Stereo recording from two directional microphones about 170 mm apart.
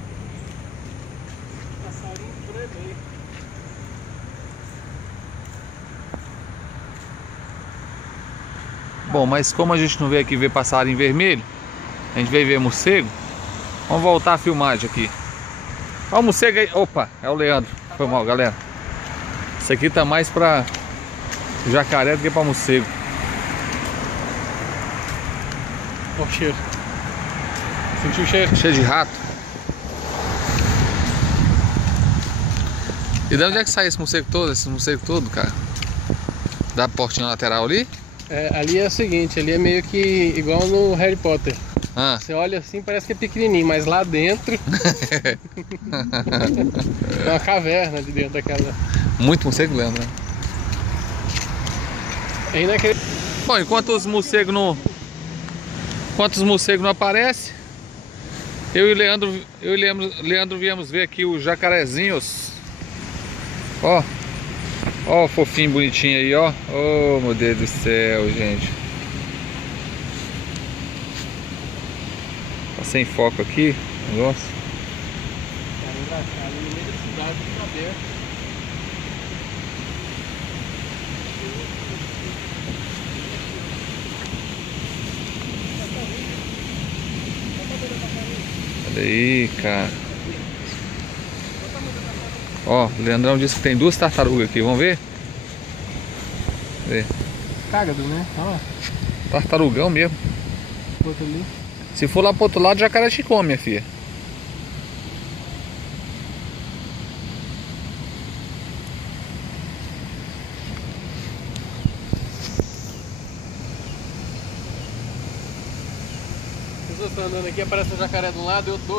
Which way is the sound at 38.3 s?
50° right (ahead or behind).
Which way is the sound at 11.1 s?
5° right (ahead or behind).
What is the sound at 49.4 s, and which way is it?
Speech, 15° right (ahead or behind).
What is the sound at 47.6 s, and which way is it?
Speech, 45° right (ahead or behind).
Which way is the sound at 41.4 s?
5° right (ahead or behind).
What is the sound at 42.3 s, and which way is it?
Speech, 45° right (ahead or behind).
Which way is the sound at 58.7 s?
20° right (ahead or behind).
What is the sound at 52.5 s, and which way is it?
Speech, 60° right (ahead or behind).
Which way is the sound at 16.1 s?
15° right (ahead or behind).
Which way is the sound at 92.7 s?
10° right (ahead or behind).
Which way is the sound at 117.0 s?
45° left (ahead or behind).